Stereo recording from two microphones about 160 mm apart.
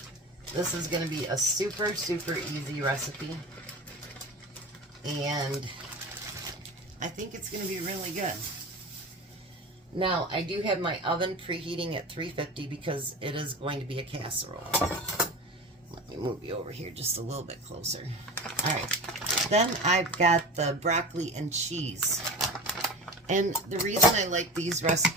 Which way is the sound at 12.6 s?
35° right (ahead or behind).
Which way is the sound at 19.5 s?
45° right (ahead or behind).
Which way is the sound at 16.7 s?
40° right (ahead or behind).